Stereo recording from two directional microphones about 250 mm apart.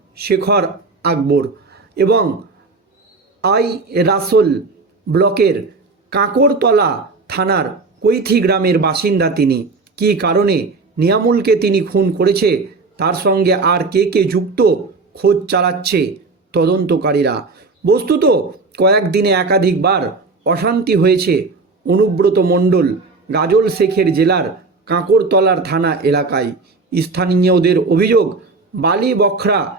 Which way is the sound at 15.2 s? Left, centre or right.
Right.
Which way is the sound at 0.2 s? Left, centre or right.
Right.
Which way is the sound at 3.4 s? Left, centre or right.
Right.